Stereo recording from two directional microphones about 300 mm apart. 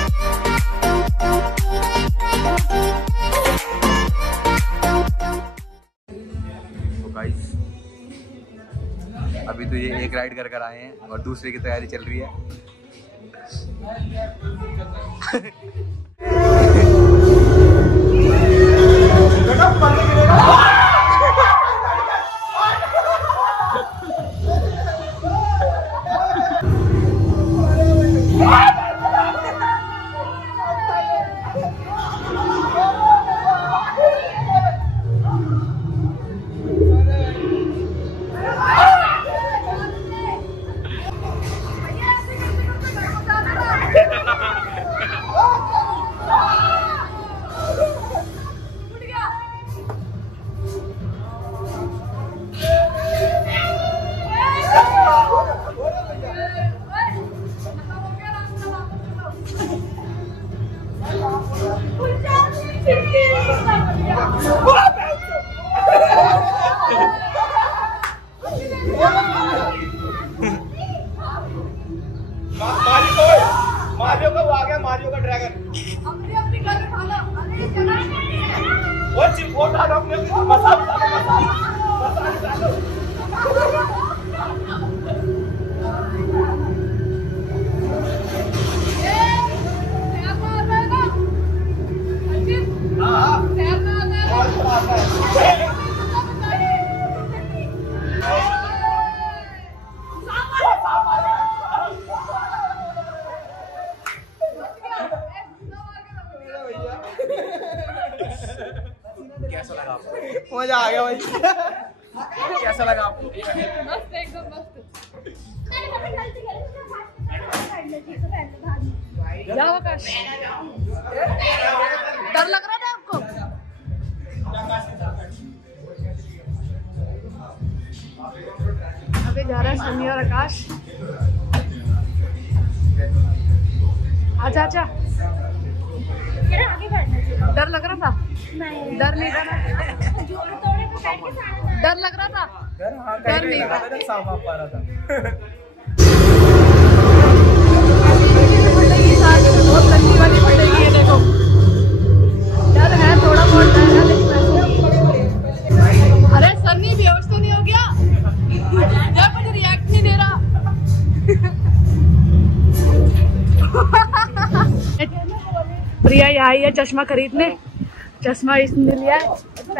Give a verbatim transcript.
Guys अभी तो ये एक राइड कर कर आए हैं और दूसरे की तैयारी चल रही है। मारियो का वो आ गया, मारियो का ड्रैगन। अपने अपने घर में खा लो। अरे चला वो चिप वो डालो अपने मसाला मसाला मसाला डालो। ये क्या मार रहा है ना? अजीब। हां तैरना आता है। कैसा लगा आपको? मजा आ गया भाई। कैसा लगा आपको? मस्त एकदम मस्त। डर लग रहा था आपको? अभी जा रहा है सनी और आकाश। आजा आजा। डर लग रहा था? नहीं डर नहीं था। डर लग रहा था? डर नहीं था। बहुत लंबी वाली फटेगी है, देखो डर है, थोड़ा बहुत डर है लेकिन। अरे सनी बेहोश तो नहीं हो गया? जब मुझे रिएक्ट नहीं दे रहा। प्रिया यहाँ आई है चश्मा खरीदने। चश्मा इसने लिया है।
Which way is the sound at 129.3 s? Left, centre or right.
Centre.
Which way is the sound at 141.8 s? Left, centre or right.
Centre.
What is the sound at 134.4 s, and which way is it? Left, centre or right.
Speech, centre.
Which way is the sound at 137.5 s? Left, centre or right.
Centre.